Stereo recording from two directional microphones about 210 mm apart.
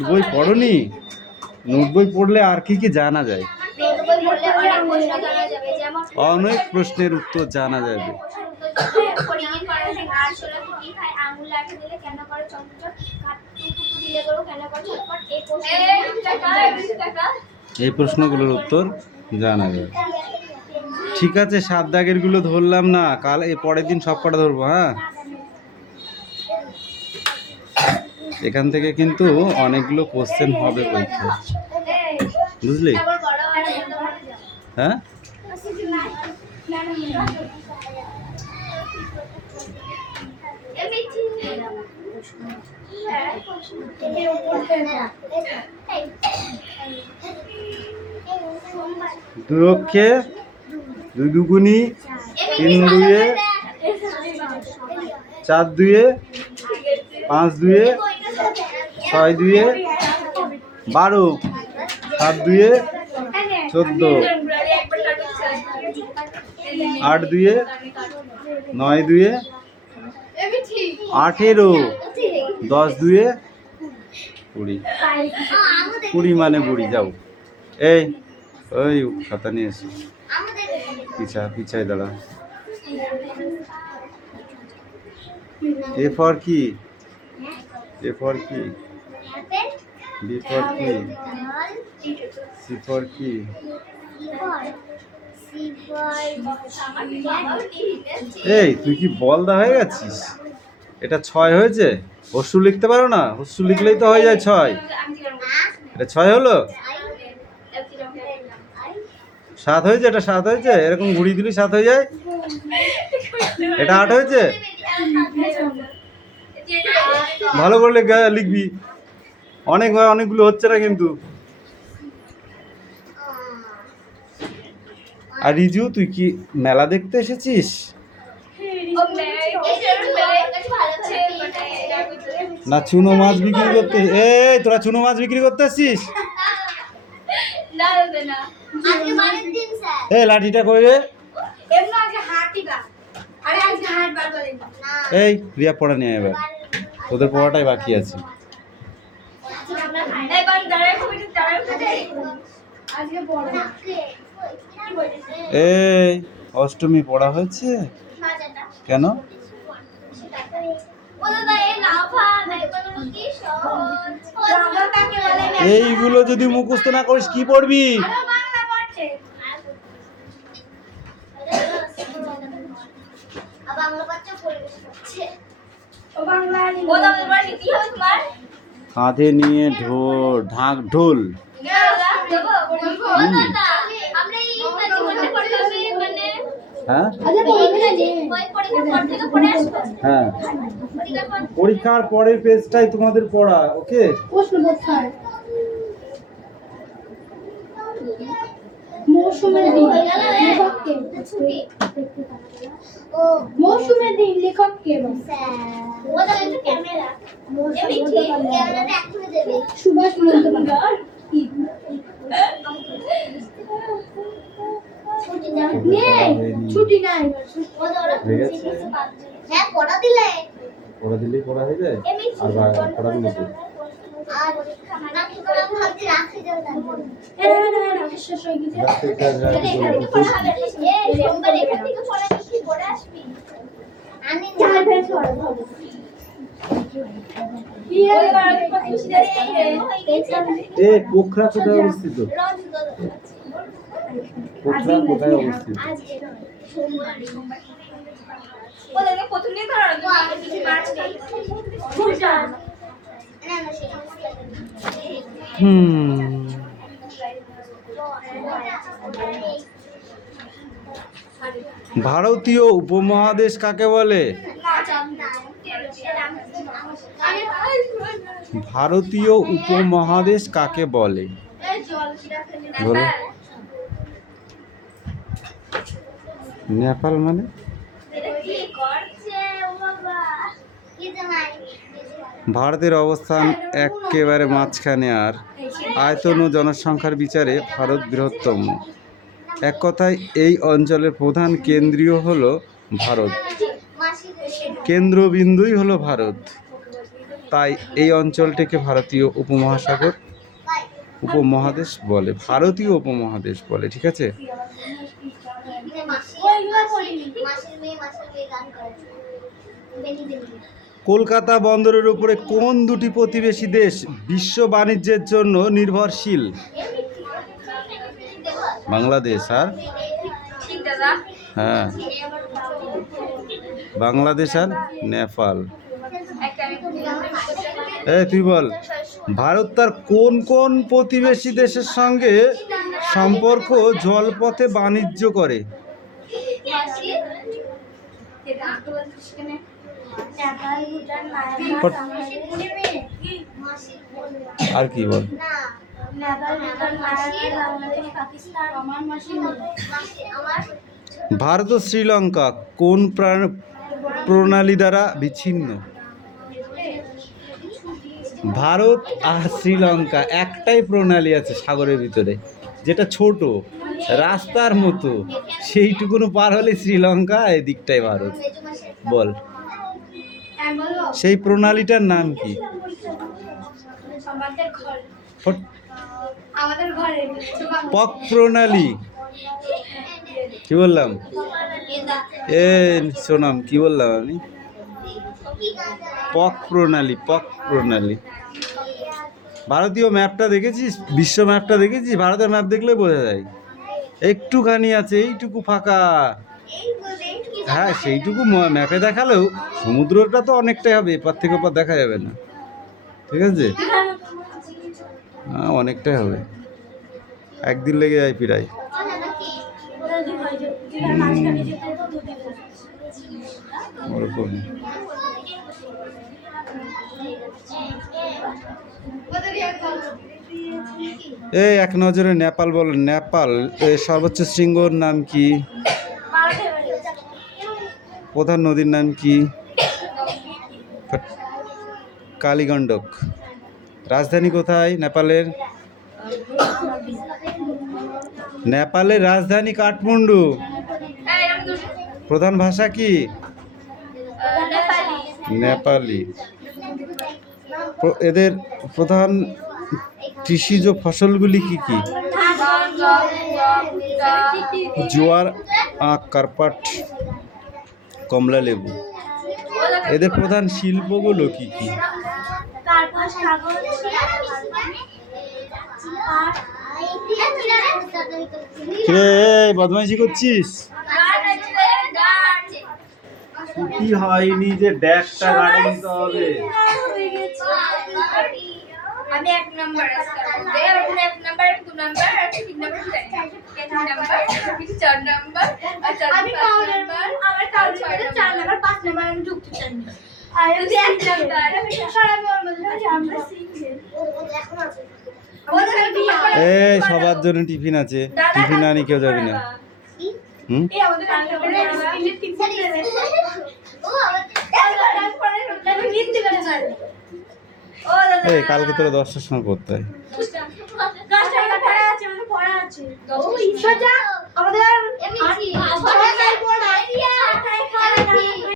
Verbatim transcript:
বই পড়নি? নোট বই পড়লে আর কি কি জানা যায়? অনেক প্রশ্নের উত্তর জানা যাবে। এই প্রশ্নগুলোর উত্তর জানা যাবে। ঠিক আছে, সাত দাগের গুলো ধরলাম না, কাল এই পরের দিন সব কটা ধরবো। হ্যাঁ, এখান থেকে কিন্তু অনেকগুলো কোশ্চেন হবে পরীক্ষায়, বুঝলি? হ্যাঁ, দুরক্ষে দুই দুগুনি, তিন দুয়ে, চার দুয়ে, পাঁচ দুয়ে, ছয় দুয়ে বারো, সাত দুয়ে চোদ্দ, আট দুয়ে, নয় দুয়ে আঠেরো, দশ দুয়ে কুড়ি। কুড়ি মানে বুড়ি। যাও, এই ওই খাতা নিয়ে এসো, পিছা পিছায় দাঁড়া। এ ফর কি? এ ফর কি? বি ফর কি? সি ফর কি? এই তুই কি বলদা হয়ে গেছিস? এটা ছয় হয়েছে। হস্যু লিখতে পারো না? হস্যু লিখলেই তো হয়ে যায় ছয়। এটা ছয় হলো। সাত হয়েছে। এটা সাত হয়েছে। এরকম ঘুরিয়ে দিলে সাত হয়ে যায়। এটা আট হয়েছে। ভালো করে লিখবি। অনেক অনেকগুলো হচ্ছে না কিন্তু। আর রিজু, তুই কি মেলা দেখতে এসেছিস? না চুনো মাছ বিক্রি করতে? এই তোরা চুনো মাছ বিক্রি করতে এসেছিস? এই লাঠিটা কই রে? এই রিয়া পড়া নিয়ে এবার, ওদের পড়াটাই বাকি আছে। এই অষ্টমী পড়া হয়েছে কেন? এইগুলো যদি মুখস্থ না করিস কি পড়বি? কাঁধে নিয়ে ঢোল, ঢাক ঢোল। হ্যাঁ, হ্যাঁ, পরীক্ষার পরের পেজটাই তোমাদের পড়া। ওকে, মৌসুমের দিন মৌসুমের দিন লেখক কে? সুভাষ মুখোপাধ্যায়। ছুটি নাই। হ্যাঁ, পড়া দিলে পড়া দিলে পড়া হয়ে যায়। আর পড়া দিলে আর খানা কি করে ভাবছি রাখতে যাবে তারপর। এ না না শেষ হয়ে গেছে। এই সোমবার এখান থেকে পড়া কি পড়ে আসবি? আমি চার পেজ পড়া হবে। কি এর বারে পঁচিশ তারিখে এ পোখরা কোথায় অবস্থিত? পোখরা কোথায় অবস্থিত? সোমবার সোমবার ওদেরকে প্রথম দিন ধরো তো আগে কিছু মার্চ নেই। বুঝা না না সেটা হুম ভারতীয় উপমহাদেশ কাকে বলে? ভারতীয় উপমহাদেশ কাকে বলে? বলো। নেপাল মানে ভারতের অবস্থান একেবারে মাঝখানে, আর আয়তন ও জনসংখ্যার বিচারে ভারত বৃহত্তম। এক কথায় এই অঞ্চলের প্রধান কেন্দ্রীয় হলো ভারত, কেন্দ্রবিন্দুই হলো ভারত। তাই এই অঞ্চলটিকে ভারতীয় উপমহাসাগর উপমহাদেশ বলে, ভারতীয় উপমহাদেশ বলে। ঠিক আছে, কলকাতা বন্দরের উপরে কোন দুটি প্রতিবেশী দেশ বিশ্ব বাণিজ্যের জন্য নির্ভরশীল? বাংলাদেশ আর হ্যাঁ বাংলাদেশ আর নেপাল। এই তুই বল, ভারত তার কোন কোন প্রতিবেশী দেশের সঙ্গে সম্পর্ক জলপথে বাণিজ্য করে? আর কি বল? ভারত ও শ্রীলঙ্কা কোন প্রণালী দ্বারা বিচ্ছিন্ন? ভারত আর শ্রীলঙ্কা একটাই প্রণালী আছে সাগরের ভিতরে, যেটা ছোট রাস্তার মতো, সেইটুকুনো পার হলে শ্রীলঙ্কা, এদিকটাই ভারত। বল, সেই প্রণালীটার নাম কি? পক প্রণালী। কি বললাম? এ সোনাম, কি বললাম আমি? পক প্রণালী, পক প্রণালী। ভারতীয় ম্যাপটা দেখেছিস? বিশ্ব ম্যাপটা দেখেছিস? ভারতের ম্যাপ দেখলে বোঝা যায়। একটুখানি আছে, এইটুকু ফাঁকা। হ্যাঁ, সেইটুকু ম্যাপে দেখালেও সমুদ্রটা তো অনেকটাই হবে, এপার থেকে ওপার দেখা যাবে না। ঠিক আছে, হ্যাঁ অনেকটাই হবে, একদিন লেগে যায় প্রায়। ওরকম এই এক নজরে নেপাল বল। নেপাল সর্বোচ্চ শৃঙ্গর নাম কি? প্রধান নদীর নাম কি? কালীগণ্ডক। রাজধানী কোথায় নেপালের? নেপালের রাজধানী কাঠমান্ডু। প্রধান ভাষা কি? নেপালি। এদের প্রধান কৃষিজ ফসলগুলি কি কি? জোয়ার, আখ, কার্পাট, কমলা লেবু। এদের প্রধান শিল্পগুলো কি কি? বদমাইশি করছিস? ছুটি হয়নি যে ব্যাগটা গাড়ি নিতে হবে। আমি এক নাম্বার আছে, আপনি এক নাম্বার, দু নাম্বার, আর তিন নাম্বার জানি। তিন নাম্বার, কিছু চার নাম্বার, আর চার নাম্বার, আমি পাঁচ নাম্বার, আমার কাল ছয় চার নাম্বার, পাঁচ নাম্বার আমি যুক্ত চাই না। আর আমি এক নাম্বার, আমি সারা মধ্যে আমরা সিঙ্গেল। এখন আছে এই সবার জন্য টিফিন আছে, টিফিন আনি কেউ যাবে না। হুম, এই আমাদের স্কুলের টিফিন দেবে। ও আমাদের পরে আমি নিতে করে যাই। এই কালকে তোরা দশটার সময় করতে হয়। দশটা পড়া আছে, আমাদের পড়া আছে। ও ইচ্ছা আমাদের এমনি পড়া পড়া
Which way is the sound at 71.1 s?
10° right (ahead or behind).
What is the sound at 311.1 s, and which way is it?
A man's voice, 45° left (ahead or behind).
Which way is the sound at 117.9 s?
Centre (ahead or behind).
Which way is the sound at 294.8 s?
50° left (ahead or behind).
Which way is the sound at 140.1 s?
40° left (ahead or behind).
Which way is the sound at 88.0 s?
5° left (ahead or behind).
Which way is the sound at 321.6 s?
50° left (ahead or behind).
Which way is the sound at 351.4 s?
55° left (ahead or behind).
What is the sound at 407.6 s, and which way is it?
Speech, 50° left (ahead or behind).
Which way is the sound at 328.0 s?
55° left (ahead or behind).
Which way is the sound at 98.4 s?
Centre (ahead or behind).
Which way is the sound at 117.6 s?
Centre (ahead or behind).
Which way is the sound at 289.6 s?
50° left (ahead or behind).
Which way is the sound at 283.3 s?
50° left (ahead or behind).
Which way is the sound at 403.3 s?
50° left (ahead or behind).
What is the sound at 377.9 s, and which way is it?
Speech, 55° left (ahead or behind).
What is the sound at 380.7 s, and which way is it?
Speech, 50° left (ahead or behind).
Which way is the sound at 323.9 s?
55° left (ahead or behind).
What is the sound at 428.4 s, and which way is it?
A man's voice, 45° left (ahead or behind).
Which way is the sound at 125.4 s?
5° left (ahead or behind).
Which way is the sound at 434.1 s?
45° left (ahead or behind).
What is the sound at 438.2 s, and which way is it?
A man's voice, 45° left (ahead or behind).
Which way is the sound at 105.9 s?
Centre (ahead or behind).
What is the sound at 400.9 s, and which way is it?
Speech, 50° left (ahead or behind).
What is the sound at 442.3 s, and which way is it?
A man's voice, 45° left (ahead or behind).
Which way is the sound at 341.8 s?
25° left (ahead or behind).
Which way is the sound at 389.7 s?
55° left (ahead or behind).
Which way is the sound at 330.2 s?
55° left (ahead or behind).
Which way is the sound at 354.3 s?
55° left (ahead or behind).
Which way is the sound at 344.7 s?
25° left (ahead or behind).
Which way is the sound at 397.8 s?
50° left (ahead or behind).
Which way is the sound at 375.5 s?
55° left (ahead or behind).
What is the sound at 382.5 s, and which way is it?
Speech, 50° left (ahead or behind).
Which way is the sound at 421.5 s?
45° left (ahead or behind).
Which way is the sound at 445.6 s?
40° left (ahead or behind).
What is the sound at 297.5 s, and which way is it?
Speech, 45° left (ahead or behind).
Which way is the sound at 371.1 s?
45° left (ahead or behind).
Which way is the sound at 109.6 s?
5° right (ahead or behind).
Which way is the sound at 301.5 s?
50° left (ahead or behind).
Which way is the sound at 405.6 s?
50° left (ahead or behind).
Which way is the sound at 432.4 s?
45° left (ahead or behind).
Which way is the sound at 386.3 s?
50° left (ahead or behind).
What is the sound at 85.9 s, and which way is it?
Speech, centre (ahead or behind).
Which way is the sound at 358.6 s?
55° left (ahead or behind).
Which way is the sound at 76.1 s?
5° right (ahead or behind).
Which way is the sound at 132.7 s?
25° left (ahead or behind).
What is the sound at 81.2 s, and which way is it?
Speech, centre (ahead or behind).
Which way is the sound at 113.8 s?
Centre (ahead or behind).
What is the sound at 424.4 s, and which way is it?
A man's voice, 45° left (ahead or behind).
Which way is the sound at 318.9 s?
50° left (ahead or behind).